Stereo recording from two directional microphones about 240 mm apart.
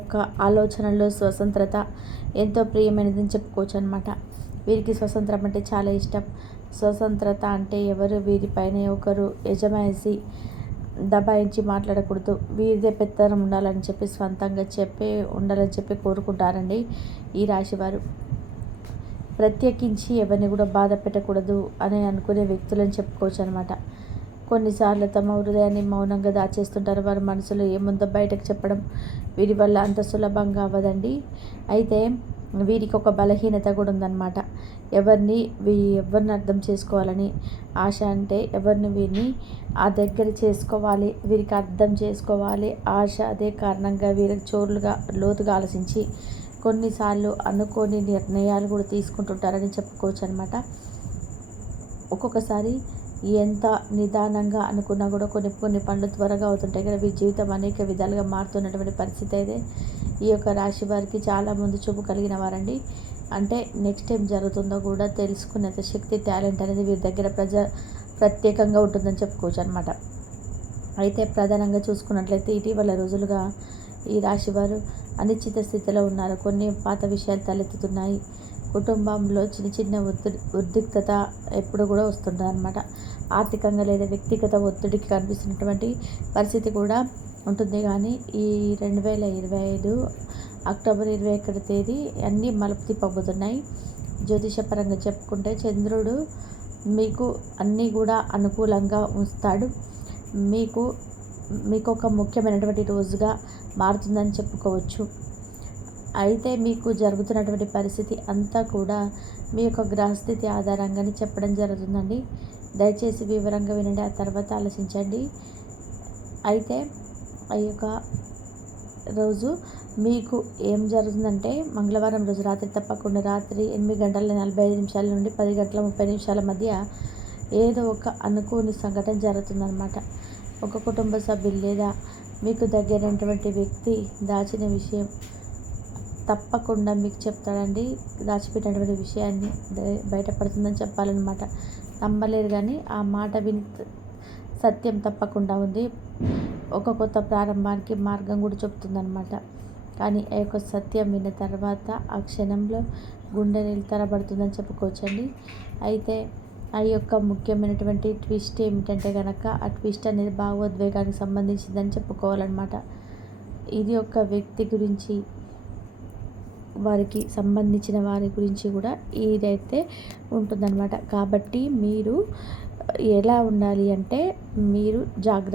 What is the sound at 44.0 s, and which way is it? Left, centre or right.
A woman's voice, centre.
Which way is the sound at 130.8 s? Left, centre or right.
Centre.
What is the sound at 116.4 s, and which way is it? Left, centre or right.
A woman's voice, centre.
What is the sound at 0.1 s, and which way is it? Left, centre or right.
A woman's voice, centre.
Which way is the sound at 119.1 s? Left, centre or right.
Centre.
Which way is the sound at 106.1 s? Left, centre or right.
Centre.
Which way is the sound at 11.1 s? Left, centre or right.
Centre.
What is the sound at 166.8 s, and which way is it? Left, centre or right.
A woman's voice, centre.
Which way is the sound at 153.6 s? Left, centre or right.
Centre.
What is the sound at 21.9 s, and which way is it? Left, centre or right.
A woman's voice, centre.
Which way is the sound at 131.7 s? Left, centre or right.
Centre.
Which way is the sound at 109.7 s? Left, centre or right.
Centre.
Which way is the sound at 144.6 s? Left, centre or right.
Centre.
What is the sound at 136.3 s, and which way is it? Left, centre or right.
A woman's voice, centre.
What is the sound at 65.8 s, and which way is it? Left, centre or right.
A woman's voice, centre.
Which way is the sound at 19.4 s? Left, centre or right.
Centre.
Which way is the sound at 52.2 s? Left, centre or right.
Centre.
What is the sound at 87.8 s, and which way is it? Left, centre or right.
A woman's voice, centre.